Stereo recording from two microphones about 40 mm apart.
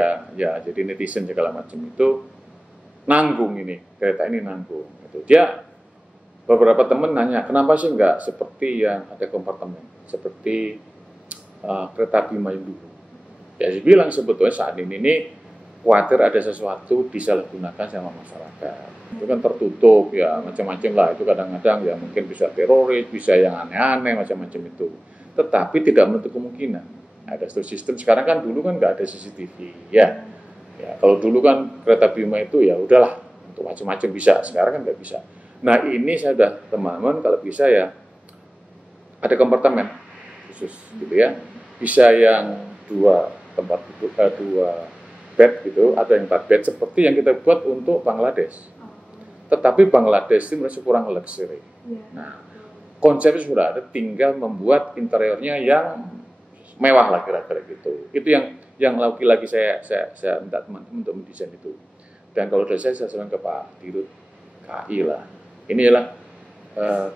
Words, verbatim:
ya, ya jadi netizen segala macam itu nanggung ini, kereta ini nanggung. Itu dia beberapa teman nanya, kenapa sih nggak seperti yang ada kompartemen, seperti uh, kereta Bima yang dulu? Ya saya bilang sebetulnya saat ini ini khawatir ada sesuatu disalahgunakan sama masyarakat. Itu kan tertutup ya macam-macam lah. Itu kadang-kadang ya mungkin bisa teroris, bisa yang aneh-aneh macam-macam itu. Tetapi tidak menutup kemungkinan. Ada sistem sekarang kan dulu kan nggak ada C C T V ya. Ya kalau dulu kan kereta Bima itu ya udahlah untuk macam-macam bisa. Sekarang kan nggak bisa. Nah ini saya sudah teman-teman kalau bisa ya ada kompartemen khusus gitu ya. Bisa yang dua tempat duduk, eh, dua bed gitu, ada yang empat bed seperti yang kita buat untuk Bangladesh. Tetapi Bangladesh ini masih kurang luxury. Nah, konsepnya sudah ada, tinggal membuat interiornya yang mewah lah kira-kira gitu. Itu yang yang lagi-lagi saya saya saya minta teman-teman untuk mendesain itu. Dan kalau sudah saya saya sampaikan ke Pak Dirut K I lah. Ini adalah uh,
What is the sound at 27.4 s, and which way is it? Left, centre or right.
Speech, right.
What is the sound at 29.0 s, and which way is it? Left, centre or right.
A man's voice, right.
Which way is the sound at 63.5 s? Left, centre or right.
Centre.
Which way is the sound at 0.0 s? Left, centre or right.
Right.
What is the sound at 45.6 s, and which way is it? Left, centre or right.
A man's voice, right.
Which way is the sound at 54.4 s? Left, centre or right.
Centre.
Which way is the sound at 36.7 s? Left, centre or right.
Centre.